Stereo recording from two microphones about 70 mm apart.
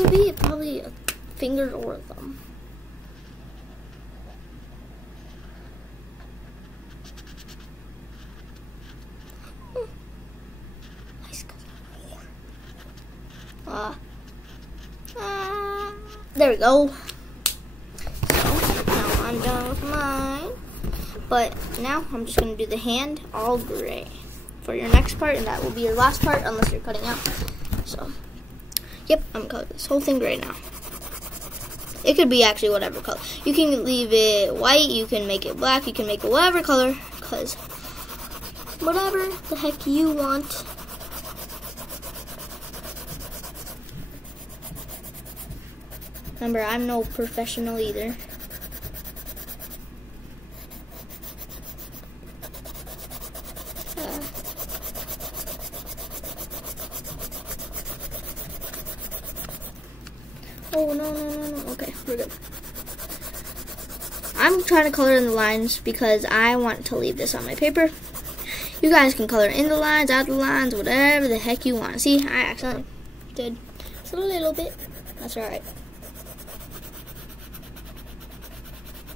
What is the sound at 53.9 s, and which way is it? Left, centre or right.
Rub, centre.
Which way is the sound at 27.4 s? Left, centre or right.
Centre.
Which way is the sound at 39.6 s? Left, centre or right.
Centre.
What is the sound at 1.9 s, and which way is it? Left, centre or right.
Speech, centre.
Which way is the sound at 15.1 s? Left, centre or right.
Centre.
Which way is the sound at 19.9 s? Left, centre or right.
Centre.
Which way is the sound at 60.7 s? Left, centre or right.
Centre.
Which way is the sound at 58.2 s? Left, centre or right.
Centre.